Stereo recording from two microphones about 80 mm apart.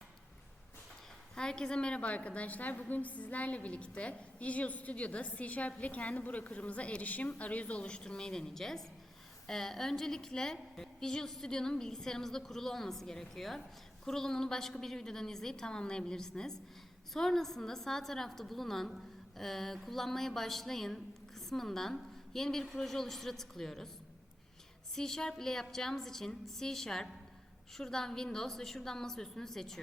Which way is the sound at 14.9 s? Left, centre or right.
Centre.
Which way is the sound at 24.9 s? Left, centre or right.
Centre.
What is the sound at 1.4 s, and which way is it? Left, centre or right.
A woman's voice, centre.